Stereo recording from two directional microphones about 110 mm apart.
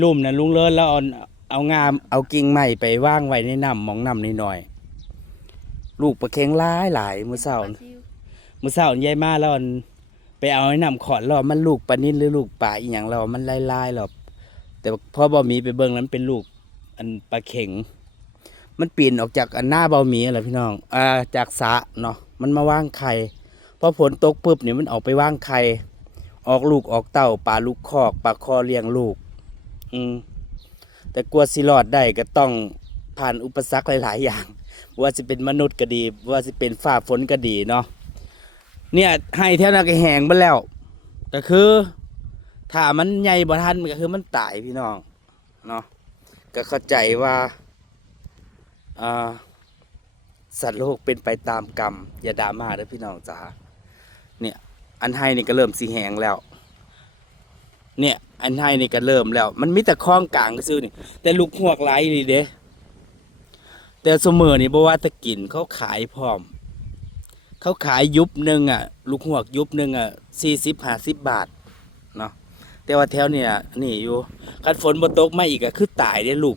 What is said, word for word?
ลุ่มนะลุงเลิศแล้วเอาเอางามเอากิ่งไม้ไปว่างไว้ในน้ำมองน้ำนิดหน่อยลูกปลาเค็งหลายหลายมื้อเช้ามื้อเช้ายายมาแล้วไปเอาในน้ำขอดแล้วมันลูกปลานิ่นหรือลูกปลาอีหยังแล้วมันลายๆแล้วแต่พอบ่มีไปเบิ่งนั้นเป็นลูกอันปลาเข็งมันปีนออกจากอันหน้าเบาหมีอะไรพี่น้องอ่าจากสระเนาะมันมาว่างไข่พอฝนตกปุ๊บเนี่ยมันออกไปว่างไข่ออกลูกออกเต่าปลาลูกคอกปลาคอเลี้ยงลูกอืมแต่กลัวสิรอดได้ก็ต้องผ่านอุปสรรคหลายๆอย่างว่าจะเป็นมนุษย์ก็ดีว่าจะเป็นฝ่าฝนก็ดีเนาะเนี่ยให้แถวนั้นก็แห้งไปแล้วก็คือถ้ามันใหญ่บ่ทันก็คือมันตายพี่น้องเนาะก็เข้าใจว่าอ่าสัตว์โลกเป็นไปตามกรรมอย่าดราม่าเด้อพี่น้องจ๋าเนี่ยอันให้นี่ก็เริ่มสิแห้งแล้วเนี่ยอันให้นี่ก็เริ่มแล้วมันมีแต่คลองกลางก็ซื้อนี่แต่ลูกหวกไหลนี่เด้แต่เสมอนี่บ่ว่าตะกินเขาขายพร้อมเขาขายยุบหนึ่งอ่ะลูกหวกยุบหนึ่งอ่ะสี่สิบห้าสิบบาทเนาะแต่ว่าแถวเนี่ยนี่อยู่คันฝนบ่ตกมาอีกก็คือตายได้ลูก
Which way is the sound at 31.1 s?
40° left (ahead or behind).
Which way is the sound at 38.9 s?
65° left (ahead or behind).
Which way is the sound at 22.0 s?
40° left (ahead or behind).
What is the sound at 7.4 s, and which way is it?
Speech, 45° left (ahead or behind).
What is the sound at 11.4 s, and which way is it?
Speech, 35° left (ahead or behind).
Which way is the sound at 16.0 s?
80° left.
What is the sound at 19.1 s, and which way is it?
Speech, 30° left (ahead or behind).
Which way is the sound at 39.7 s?
30° left (ahead or behind).